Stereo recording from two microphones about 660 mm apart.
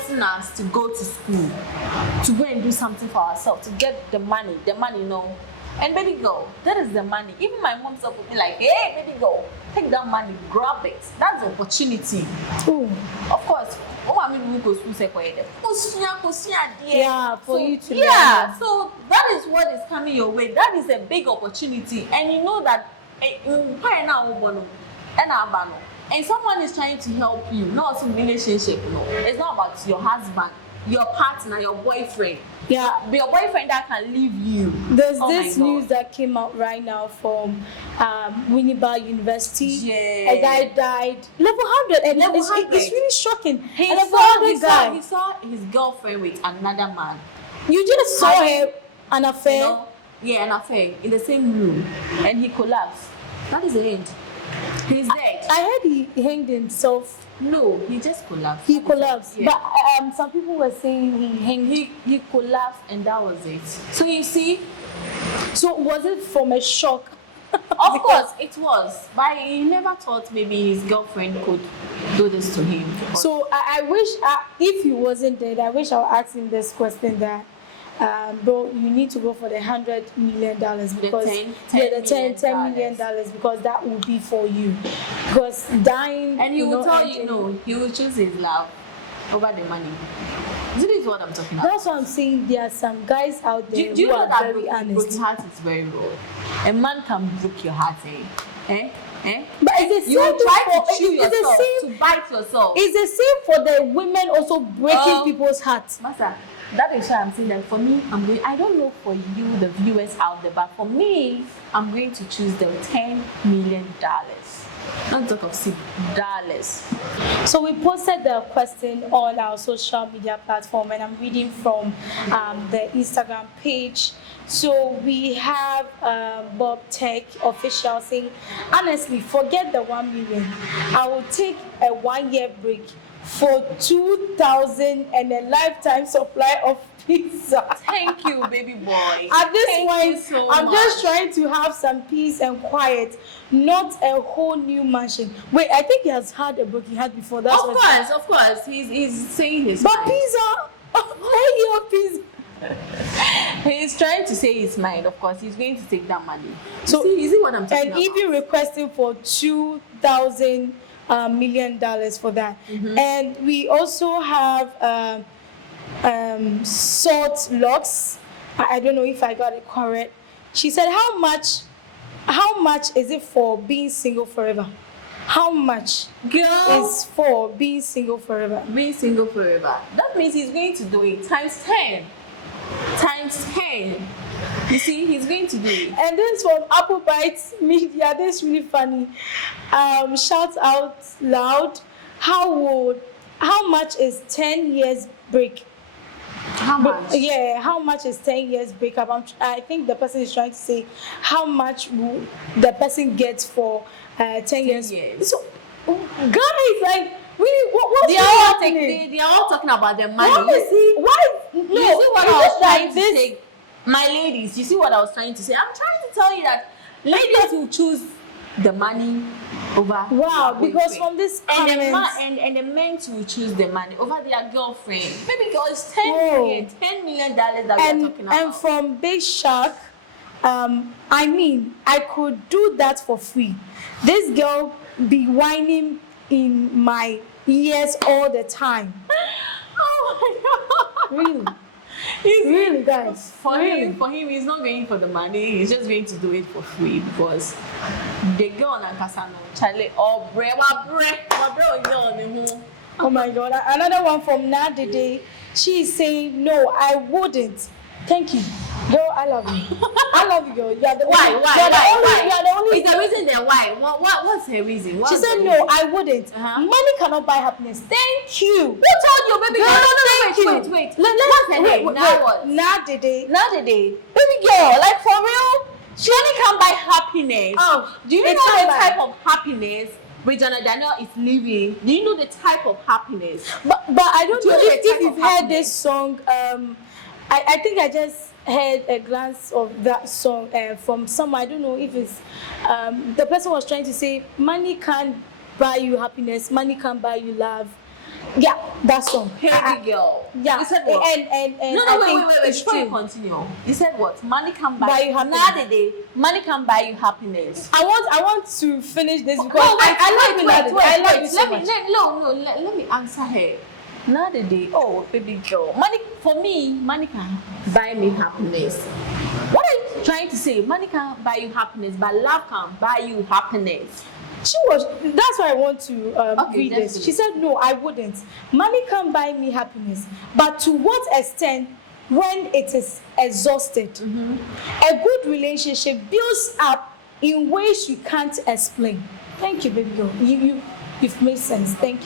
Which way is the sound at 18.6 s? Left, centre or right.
Right.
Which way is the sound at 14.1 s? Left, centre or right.
Right.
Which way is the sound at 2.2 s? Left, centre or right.
Right.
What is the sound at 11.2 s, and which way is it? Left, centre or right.
A woman's voice, right.